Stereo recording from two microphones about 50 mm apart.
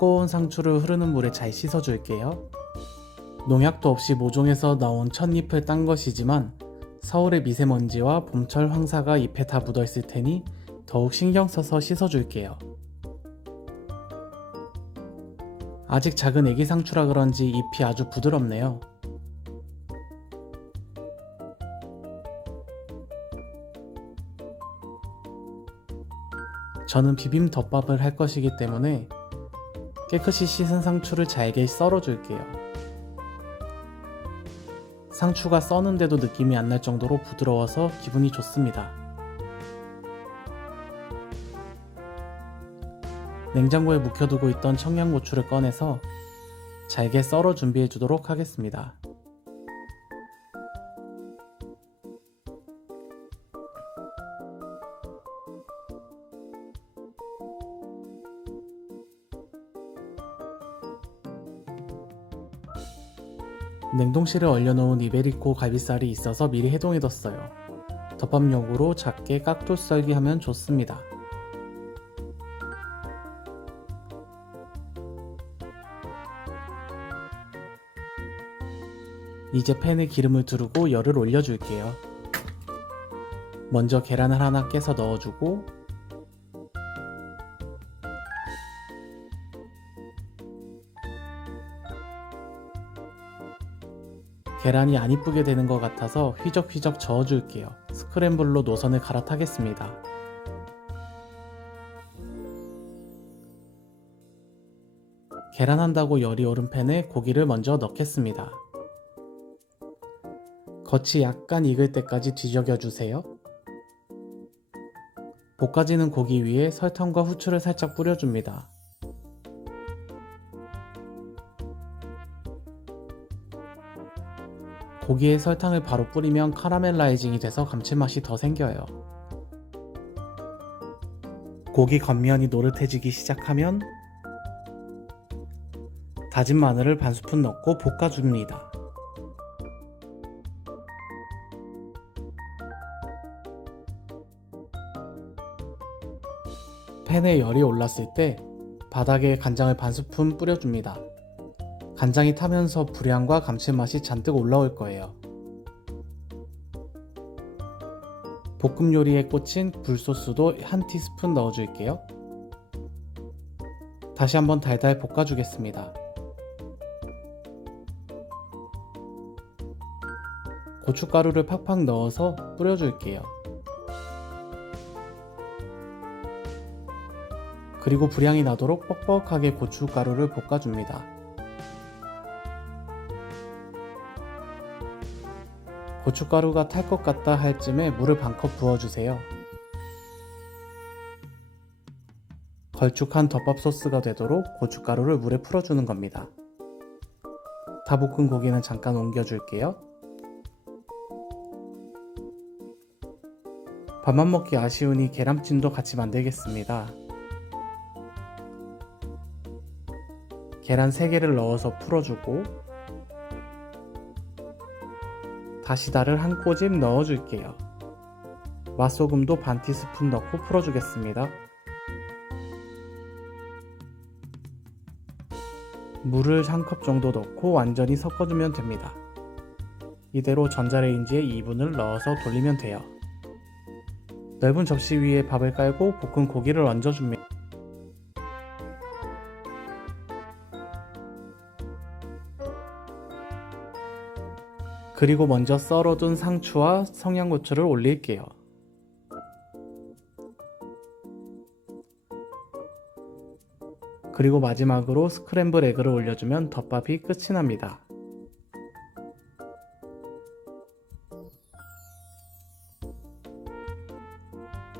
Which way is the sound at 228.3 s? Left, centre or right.
Left.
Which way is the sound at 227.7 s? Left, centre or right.
Left.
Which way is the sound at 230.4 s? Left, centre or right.
Left.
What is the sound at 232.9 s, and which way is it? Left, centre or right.
Music, centre.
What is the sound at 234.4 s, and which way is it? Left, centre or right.
Speech, left.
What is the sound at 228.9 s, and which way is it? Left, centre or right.
Music, centre.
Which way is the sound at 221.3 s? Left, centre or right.
Centre.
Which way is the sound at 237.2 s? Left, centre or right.
Centre.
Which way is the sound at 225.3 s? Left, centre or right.
Centre.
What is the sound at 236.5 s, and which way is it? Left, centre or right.
Speech, left.